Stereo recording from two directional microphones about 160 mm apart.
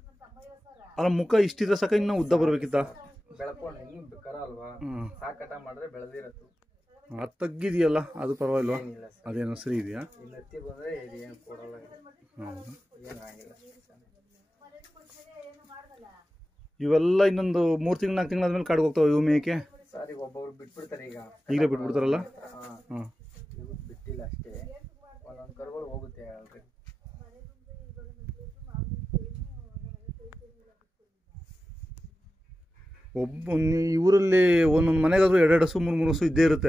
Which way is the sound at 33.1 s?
10° right (ahead or behind).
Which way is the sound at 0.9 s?
Centre (ahead or behind).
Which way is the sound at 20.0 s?
20° left (ahead or behind).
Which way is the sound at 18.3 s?
Centre (ahead or behind).